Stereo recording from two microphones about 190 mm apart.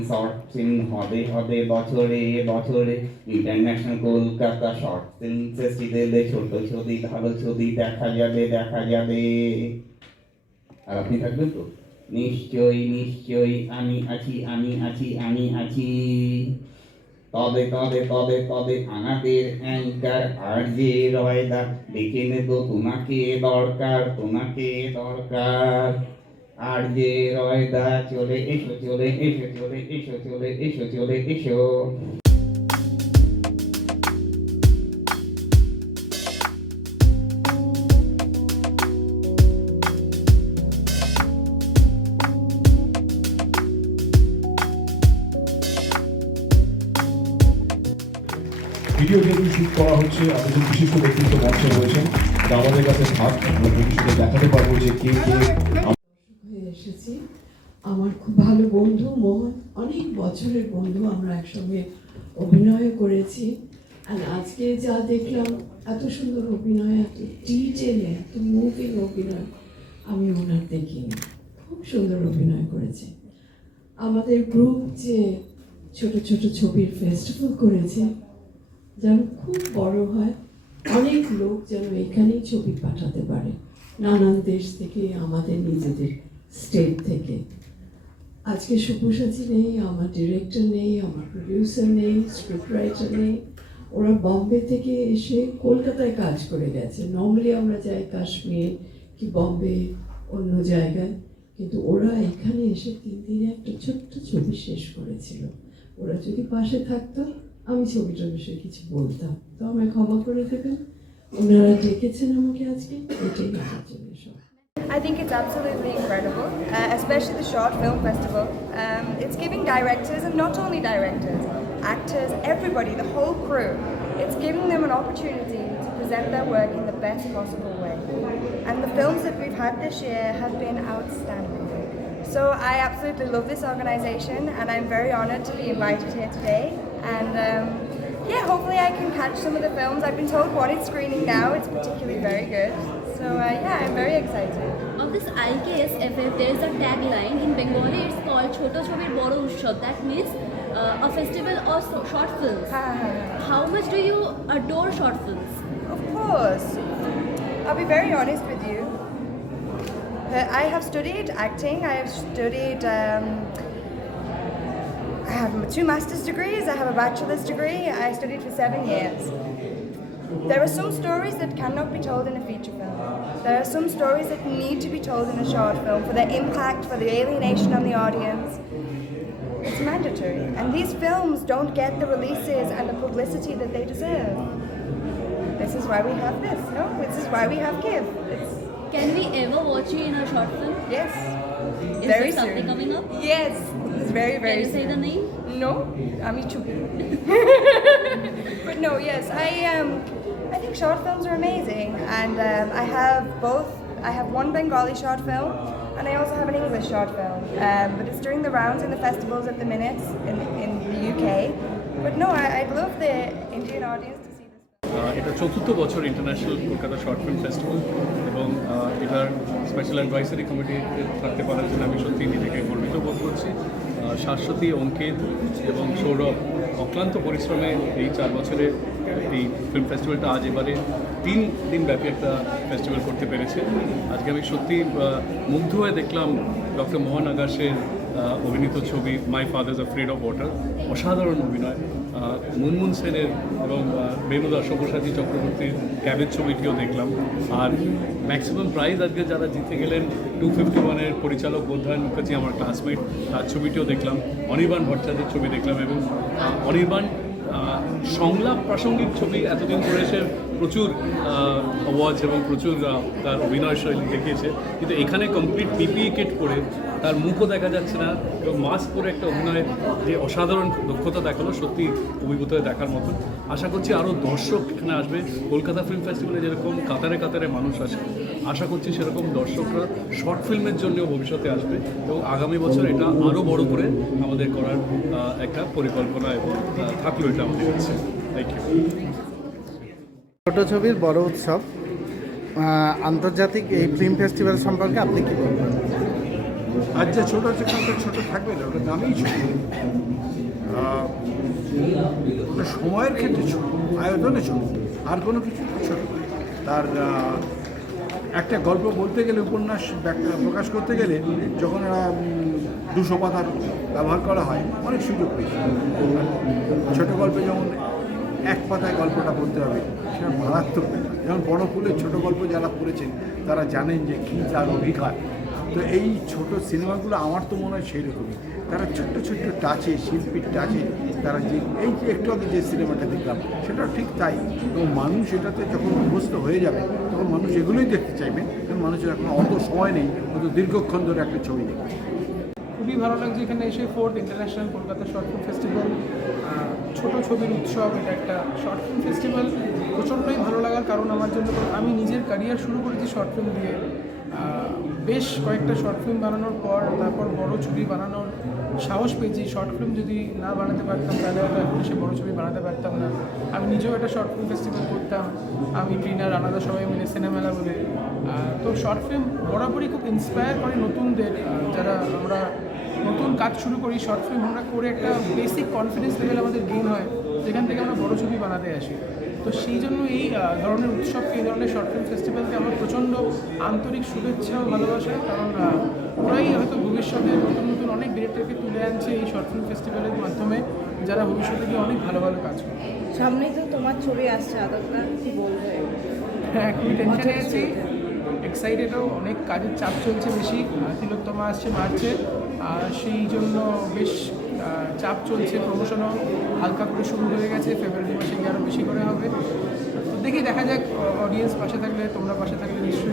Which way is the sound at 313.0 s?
Centre (ahead or behind).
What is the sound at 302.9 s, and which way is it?
A man's voice, centre (ahead or behind).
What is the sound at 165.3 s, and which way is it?
A woman's voice, centre (ahead or behind).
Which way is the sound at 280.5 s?
Centre (ahead or behind).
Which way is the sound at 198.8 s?
Centre (ahead or behind).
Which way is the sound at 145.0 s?
70° right (ahead or behind).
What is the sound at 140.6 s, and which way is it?
A woman's voice, centre (ahead or behind).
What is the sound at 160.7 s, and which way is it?
A woman's voice, centre (ahead or behind).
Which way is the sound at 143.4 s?
Centre (ahead or behind).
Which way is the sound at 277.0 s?
5° right (ahead or behind).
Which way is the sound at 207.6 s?
Centre (ahead or behind).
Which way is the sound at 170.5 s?
Centre (ahead or behind).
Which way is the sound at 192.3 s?
70° right (ahead or behind).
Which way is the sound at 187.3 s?
5° right (ahead or behind).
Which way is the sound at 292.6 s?
10° right (ahead or behind).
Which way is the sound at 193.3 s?
Centre (ahead or behind).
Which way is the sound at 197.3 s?
5° right (ahead or behind).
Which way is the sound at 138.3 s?
Centre (ahead or behind).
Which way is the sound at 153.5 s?
70° right (ahead or behind).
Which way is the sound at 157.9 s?
Centre (ahead or behind).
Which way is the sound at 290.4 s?
10° right (ahead or behind).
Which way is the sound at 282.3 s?
Centre (ahead or behind).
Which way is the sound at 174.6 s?
5° left (ahead or behind).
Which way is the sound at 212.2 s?
Centre (ahead or behind).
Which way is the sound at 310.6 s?
Centre (ahead or behind).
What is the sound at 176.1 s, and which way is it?
A woman's voice, centre (ahead or behind).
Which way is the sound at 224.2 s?
5° right (ahead or behind).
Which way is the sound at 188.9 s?
70° right (ahead or behind).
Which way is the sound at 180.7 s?
Centre (ahead or behind).